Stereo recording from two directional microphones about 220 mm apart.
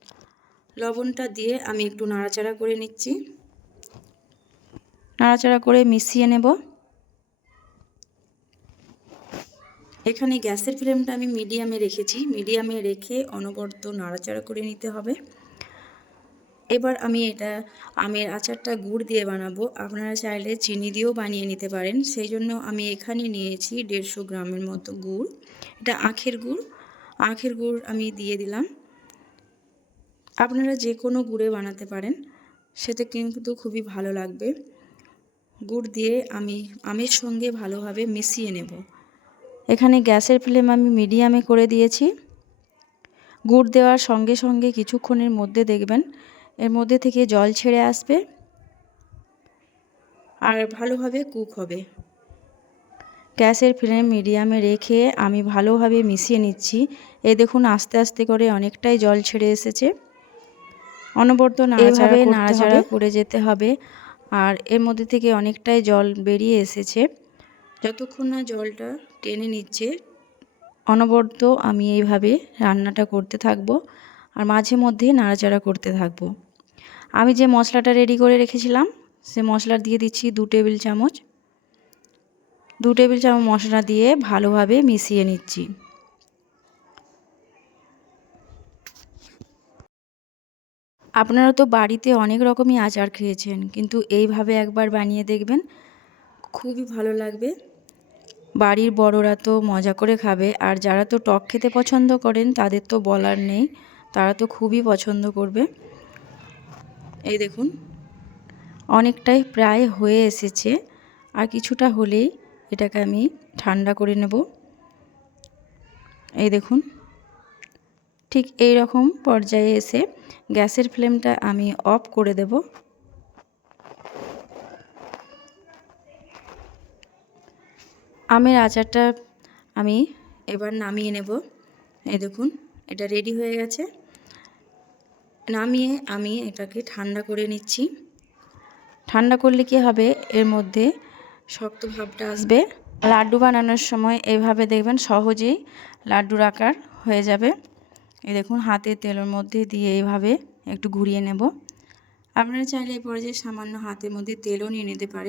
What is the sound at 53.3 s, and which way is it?
Speech, 45° left (ahead or behind).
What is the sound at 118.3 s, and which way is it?
Speech, 50° left (ahead or behind).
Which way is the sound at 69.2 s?
45° left (ahead or behind).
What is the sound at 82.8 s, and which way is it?
Speech, 50° left (ahead or behind).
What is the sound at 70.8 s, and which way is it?
Speech, 40° left (ahead or behind).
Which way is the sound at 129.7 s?
45° left (ahead or behind).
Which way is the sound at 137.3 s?
45° left (ahead or behind).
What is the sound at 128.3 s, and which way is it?
Speech, 45° left (ahead or behind).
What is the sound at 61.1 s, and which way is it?
Speech, 45° left (ahead or behind).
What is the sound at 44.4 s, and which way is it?
Speech, 50° left (ahead or behind).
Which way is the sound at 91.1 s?
50° left (ahead or behind).